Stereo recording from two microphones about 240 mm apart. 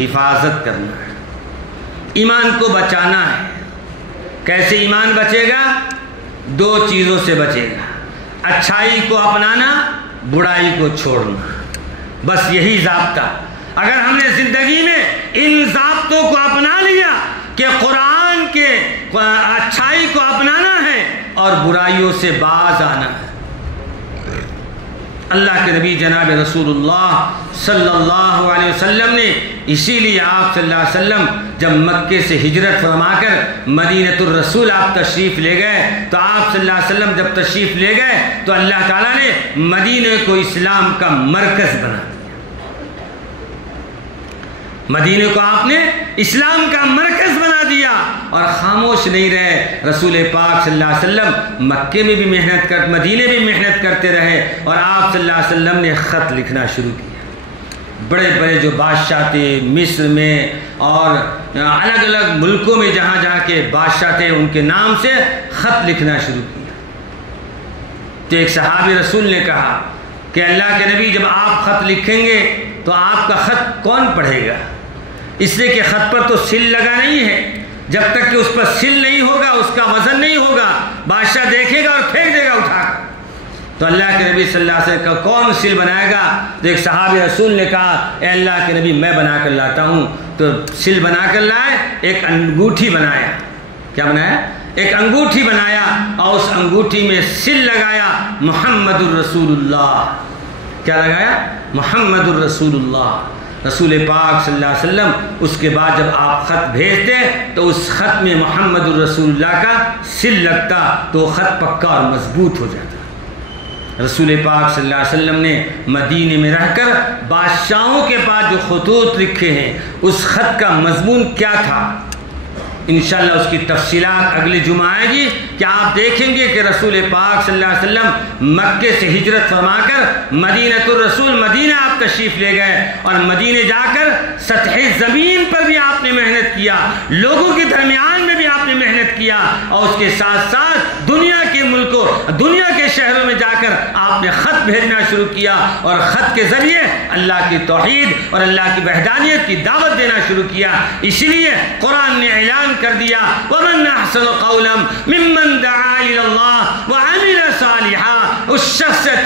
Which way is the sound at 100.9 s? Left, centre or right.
Right.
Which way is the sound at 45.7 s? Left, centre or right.
Right.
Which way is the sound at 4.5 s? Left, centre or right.
Right.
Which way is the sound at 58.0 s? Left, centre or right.
Right.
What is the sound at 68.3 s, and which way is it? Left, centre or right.
A man's voice, right.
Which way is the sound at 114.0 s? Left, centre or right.
Right.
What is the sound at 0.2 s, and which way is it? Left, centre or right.
A man's voice, right.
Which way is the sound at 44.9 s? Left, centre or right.
Right.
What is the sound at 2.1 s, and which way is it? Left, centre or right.
A man's voice, right.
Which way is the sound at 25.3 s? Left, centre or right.
Right.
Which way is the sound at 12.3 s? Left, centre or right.
Right.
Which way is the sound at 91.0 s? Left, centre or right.
Right.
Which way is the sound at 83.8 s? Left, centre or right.
Right.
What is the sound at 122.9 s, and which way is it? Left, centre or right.
A man's voice, right.